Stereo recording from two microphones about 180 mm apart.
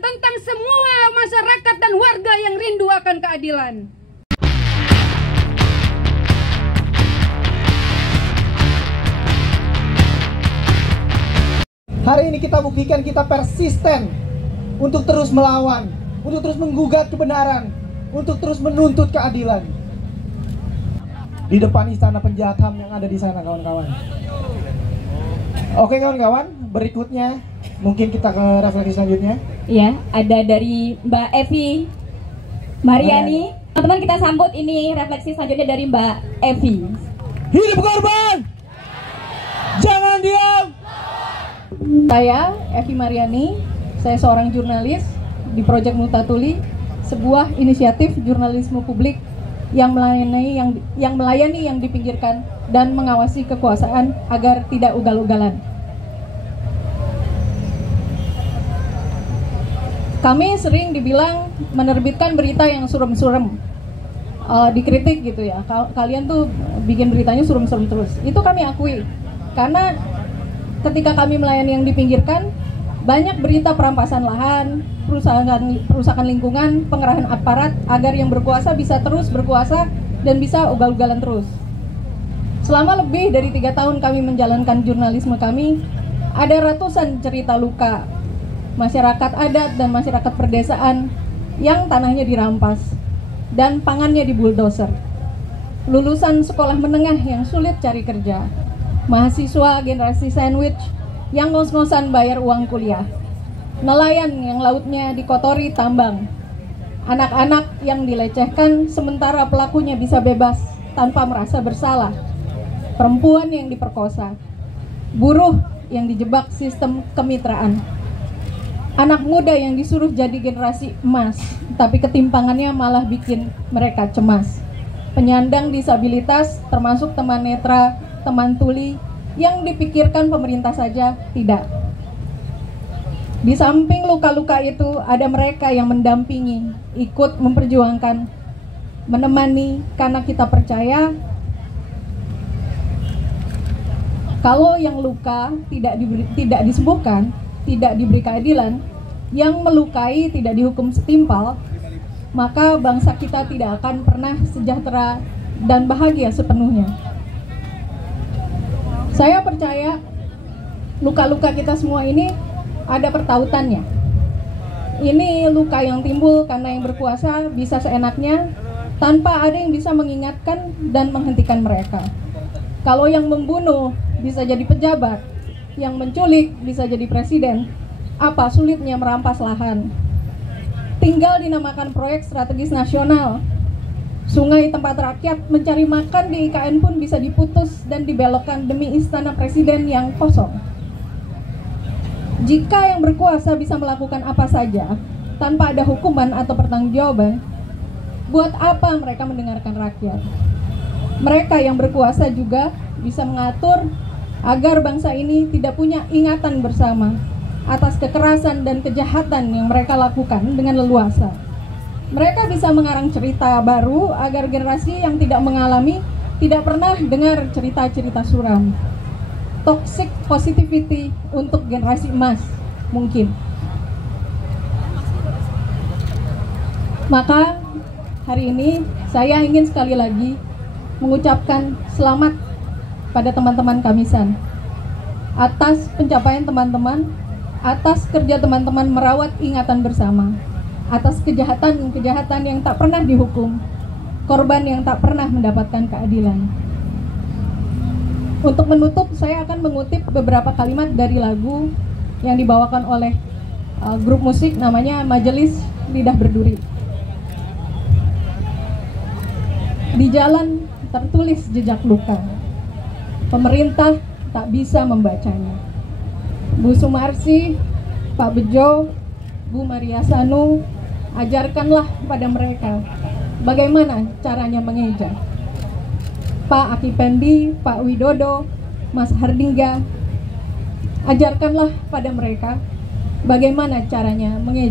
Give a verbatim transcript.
tentang semua masyarakat dan warga yang rindu akan keadilan. Hari ini kita buktikan kita persisten untuk terus melawan, untuk terus menggugat kebenaran, untuk terus menuntut keadilan. Di depan istana penjahat H A M yang ada di sana, kawan-kawan. Oke kawan-kawan, berikutnya mungkin kita ke refleksi selanjutnya. Iya, ada dari Mbak Evi Mariani. Teman-teman, kita sambut ini refleksi selanjutnya dari Mbak Evi. Hidup korban! Jangan diam! Saya Evi Mariani, saya seorang jurnalis di Project Multatuli, sebuah inisiatif jurnalisme publik yang melayani yang yang melayani yang dipinggirkan dan mengawasi kekuasaan agar tidak ugal-ugalan. Kami sering dibilang menerbitkan berita yang surem-surem, uh, dikritik gitu ya. Kalian tuh bikin beritanya surem-surem terus. Itu kami akui, karena ketika kami melayani yang dipinggirkan, banyak berita perampasan lahan, perusahaan perusakan lingkungan, pengerahan aparat agar yang berkuasa bisa terus berkuasa dan bisa ugal-ugalan terus. Selama lebih dari tiga tahun kami menjalankan jurnalisme kami, ada ratusan cerita luka masyarakat adat dan masyarakat perdesaan yang tanahnya dirampas dan pangannya dibuldoser, lulusan sekolah menengah yang sulit cari kerja, mahasiswa generasi sandwich yang ngos-ngosan bayar uang kuliah, nelayan yang lautnya dikotori tambang, anak-anak yang dilecehkan sementara pelakunya bisa bebas tanpa merasa bersalah, perempuan yang diperkosa, buruh yang dijebak sistem kemitraan, anak muda yang disuruh jadi generasi emas, tapi ketimpangannya malah bikin mereka cemas, penyandang disabilitas termasuk teman netra, teman tuli, yang dipikirkan pemerintah saja tidak. Di samping luka-luka itu ada mereka yang mendampingi, ikut memperjuangkan, menemani, karena kita percaya kalau yang luka tidak diberi, tidak disembuhkan, tidak diberi keadilan, yang melukai tidak dihukum setimpal, maka bangsa kita tidak akan pernah sejahtera dan bahagia sepenuhnya. Saya percaya luka-luka kita semua ini ada pertautannya. Ini luka yang timbul karena yang berkuasa bisa seenaknya tanpa ada yang bisa mengingatkan dan menghentikan mereka. Kalau yang membunuh bisa jadi pejabat, yang menculik bisa jadi presiden, apa sulitnya merampas lahan? Tinggal dinamakan proyek strategis nasional. Sungai tempat rakyat mencari makan di I K N pun bisa diputus dan dibelokkan demi istana presiden yang kosong. Jika yang berkuasa bisa melakukan apa saja tanpa ada hukuman atau pertanggungjawaban, buat apa mereka mendengarkan rakyat? Mereka yang berkuasa juga bisa mengatur agar bangsa ini tidak punya ingatan bersama atas kekerasan dan kejahatan yang mereka lakukan dengan leluasa. Mereka bisa mengarang cerita baru agar generasi yang tidak mengalami tidak pernah dengar cerita-cerita suram. Toxic positivity untuk generasi emas mungkin. Maka hari ini saya ingin sekali lagi mengucapkan selamat pada teman-teman Kamisan atas pencapaian teman-teman, atas kerja teman-teman merawat ingatan bersama, atas kejahatan-kejahatan yang tak pernah dihukum, korban yang tak pernah mendapatkan keadilan. Untuk menutup, saya akan mengutip beberapa kalimat dari lagu yang dibawakan oleh uh, grup musik namanya Majelis Lidah Berduri. Di jalan tertulis jejak luka, pemerintah tak bisa membacanya. Bu Sumarsi, Pak Bejo, Bu Maria Sanu, ajarkanlah pada mereka bagaimana caranya mengeja. Pak Akipendi, Pak Widodo, Mas Hardingga, ajarkanlah pada mereka bagaimana caranya mengeja.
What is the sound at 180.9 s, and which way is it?
A woman's voice, 30° left (ahead or behind).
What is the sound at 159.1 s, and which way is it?
A woman's voice, 30° left (ahead or behind).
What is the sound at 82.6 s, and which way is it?
A woman's voice, 30° left (ahead or behind).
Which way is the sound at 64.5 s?
30° left (ahead or behind).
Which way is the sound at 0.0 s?
45° left (ahead or behind).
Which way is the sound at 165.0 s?
30° left (ahead or behind).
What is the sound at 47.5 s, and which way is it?
A woman's voice, 30° left (ahead or behind).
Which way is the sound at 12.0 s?
25° left (ahead or behind).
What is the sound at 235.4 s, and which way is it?
A woman's voice, 30° left (ahead or behind).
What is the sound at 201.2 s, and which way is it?
A woman's voice, 30° left (ahead or behind).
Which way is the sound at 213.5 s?
30° left (ahead or behind).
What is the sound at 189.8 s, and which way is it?
A woman's voice, 30° left (ahead or behind).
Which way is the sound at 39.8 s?
30° left (ahead or behind).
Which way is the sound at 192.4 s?
30° left (ahead or behind).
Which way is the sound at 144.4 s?
30° left (ahead or behind).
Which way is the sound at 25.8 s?
35° left (ahead or behind).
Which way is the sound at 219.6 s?
30° left (ahead or behind).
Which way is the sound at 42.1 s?
30° left (ahead or behind).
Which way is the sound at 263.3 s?
30° left (ahead or behind).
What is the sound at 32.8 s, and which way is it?
Speech, 30° left (ahead or behind).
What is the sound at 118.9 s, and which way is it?
A woman's voice, 30° left (ahead or behind).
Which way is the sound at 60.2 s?
30° left (ahead or behind).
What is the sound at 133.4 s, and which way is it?
A woman's voice, 30° left (ahead or behind).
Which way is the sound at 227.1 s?
30° left (ahead or behind).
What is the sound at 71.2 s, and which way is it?
A woman's voice, 30° left (ahead or behind).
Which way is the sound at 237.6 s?
30° left (ahead or behind).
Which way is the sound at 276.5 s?
30° left (ahead or behind).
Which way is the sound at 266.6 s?
30° left (ahead or behind).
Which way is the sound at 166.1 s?
30° left (ahead or behind).